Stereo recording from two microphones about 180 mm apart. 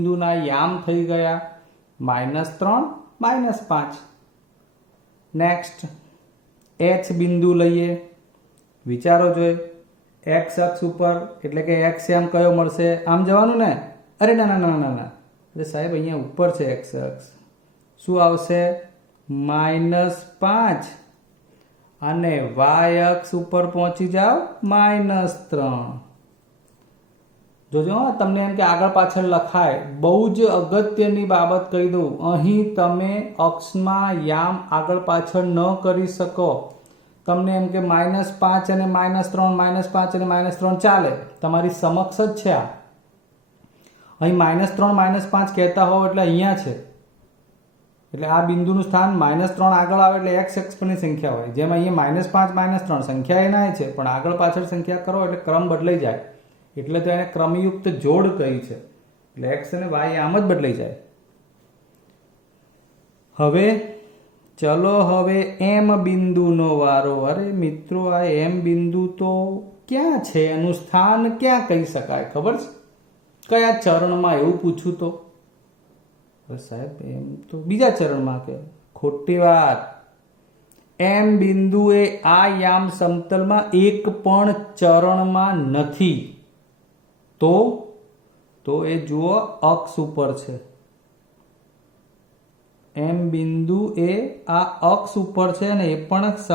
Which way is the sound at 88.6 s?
40° left (ahead or behind).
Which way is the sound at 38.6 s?
40° left (ahead or behind).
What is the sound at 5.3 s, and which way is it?
Speech, 40° left (ahead or behind).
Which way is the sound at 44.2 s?
40° left (ahead or behind).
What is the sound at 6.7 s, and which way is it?
Speech, 40° left (ahead or behind).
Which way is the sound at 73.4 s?
40° left (ahead or behind).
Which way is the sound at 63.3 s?
40° left (ahead or behind).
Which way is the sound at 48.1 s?
35° left (ahead or behind).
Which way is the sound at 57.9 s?
50° left (ahead or behind).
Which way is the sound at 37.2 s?
35° left (ahead or behind).